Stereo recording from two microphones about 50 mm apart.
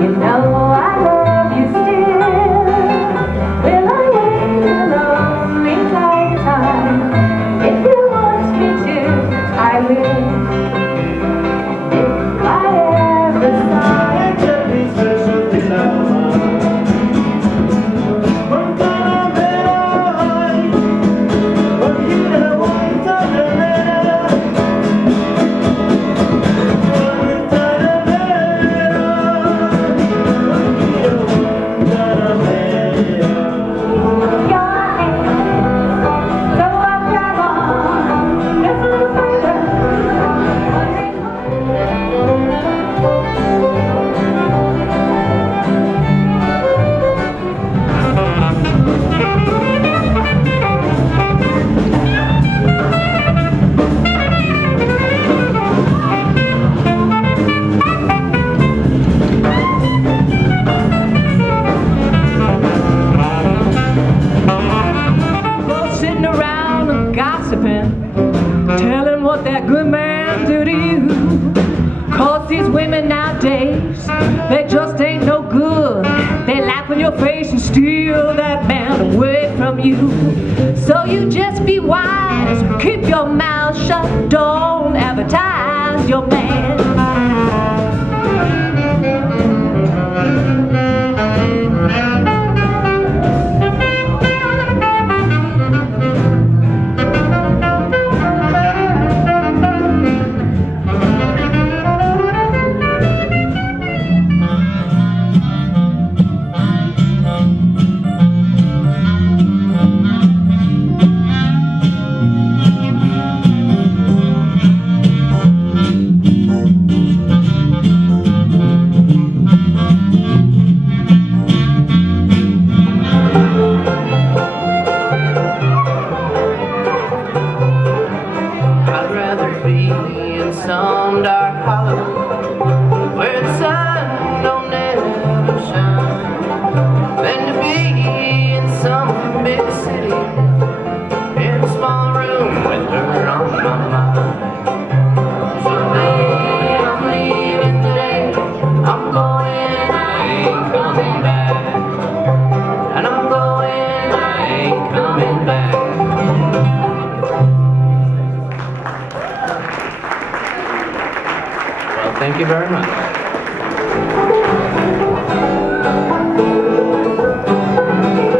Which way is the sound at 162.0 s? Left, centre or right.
Right.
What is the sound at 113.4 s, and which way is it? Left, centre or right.
Music, centre.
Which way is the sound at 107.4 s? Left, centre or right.
Centre.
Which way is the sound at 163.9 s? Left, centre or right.
Right.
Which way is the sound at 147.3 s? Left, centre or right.
Right.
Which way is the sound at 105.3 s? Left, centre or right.
Centre.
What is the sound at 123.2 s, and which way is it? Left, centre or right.
Music, right.